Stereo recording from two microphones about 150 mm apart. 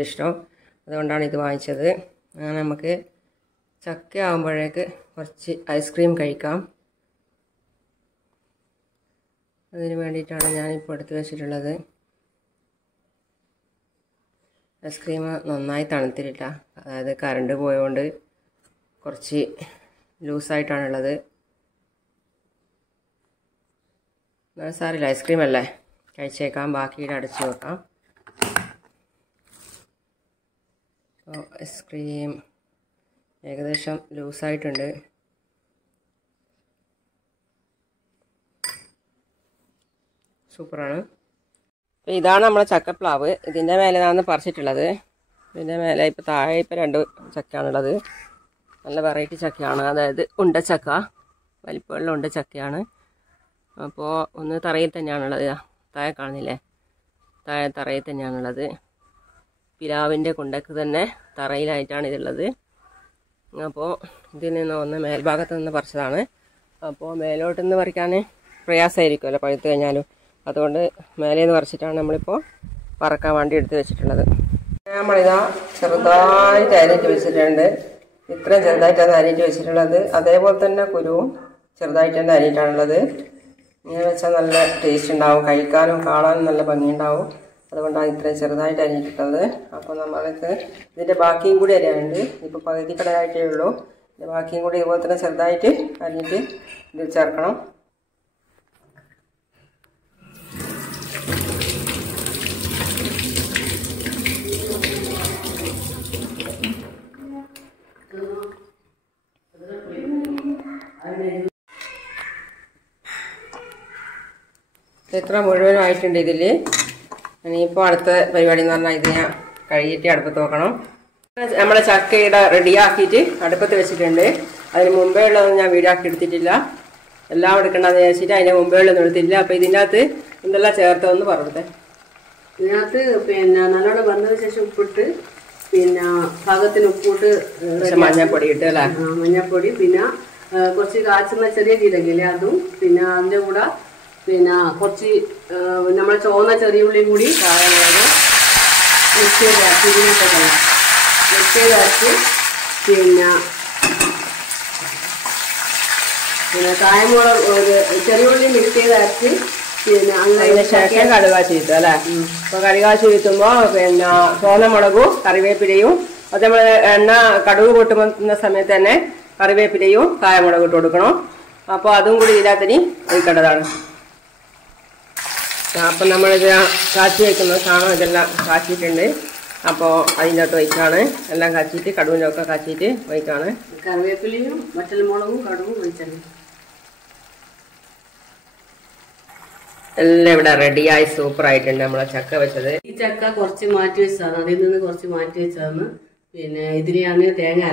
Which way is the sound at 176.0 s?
5° right (ahead or behind).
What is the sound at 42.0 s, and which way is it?
Speech, 5° left (ahead or behind).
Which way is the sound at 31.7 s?
5° left (ahead or behind).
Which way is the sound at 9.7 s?
5° left (ahead or behind).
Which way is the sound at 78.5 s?
10° left (ahead or behind).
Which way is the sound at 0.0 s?
5° left (ahead or behind).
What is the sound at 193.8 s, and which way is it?
A woman's voice, 60° left (ahead or behind).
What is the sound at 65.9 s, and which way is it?
Speech, 10° left (ahead or behind).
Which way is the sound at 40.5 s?
5° left (ahead or behind).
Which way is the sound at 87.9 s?
10° left (ahead or behind).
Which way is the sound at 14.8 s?
5° left (ahead or behind).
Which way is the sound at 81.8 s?
5° left (ahead or behind).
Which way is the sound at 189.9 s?
Centre (ahead or behind).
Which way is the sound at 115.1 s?
5° left (ahead or behind).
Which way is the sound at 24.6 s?
5° left (ahead or behind).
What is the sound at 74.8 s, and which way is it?
Speech, centre (ahead or behind).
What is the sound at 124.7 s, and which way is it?
A man's voice, 10° left (ahead or behind).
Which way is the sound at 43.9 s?
5° left (ahead or behind).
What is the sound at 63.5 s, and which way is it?
Speech, centre (ahead or behind).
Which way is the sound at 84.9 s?
10° left (ahead or behind).